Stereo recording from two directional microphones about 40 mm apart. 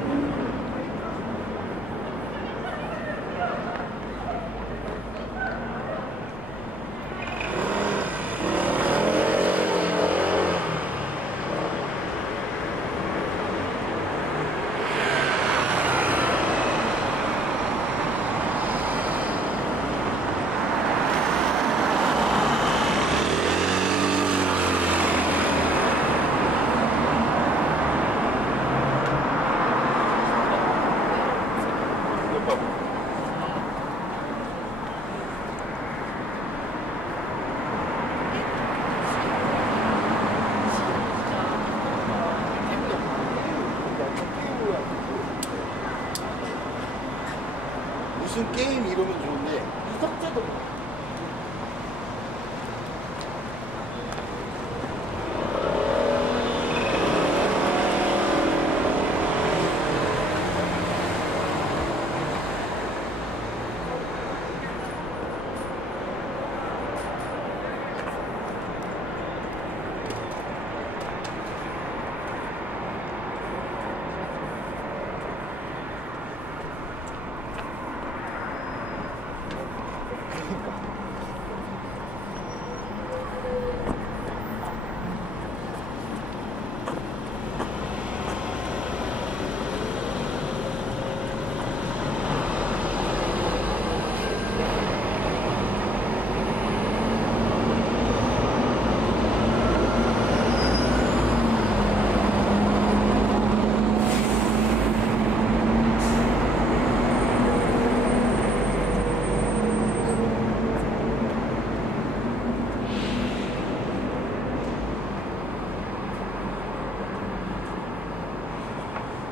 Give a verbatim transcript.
무슨 게임 이러면 좋은데 무섭지도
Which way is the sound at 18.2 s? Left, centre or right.
Right.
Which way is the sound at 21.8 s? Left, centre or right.
Centre.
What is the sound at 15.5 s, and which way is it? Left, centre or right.
Vehicle, right.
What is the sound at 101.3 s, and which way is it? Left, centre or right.
Vehicle, right.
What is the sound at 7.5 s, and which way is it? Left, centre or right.
Vehicle, right.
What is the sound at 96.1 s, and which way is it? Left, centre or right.
Vehicle, right.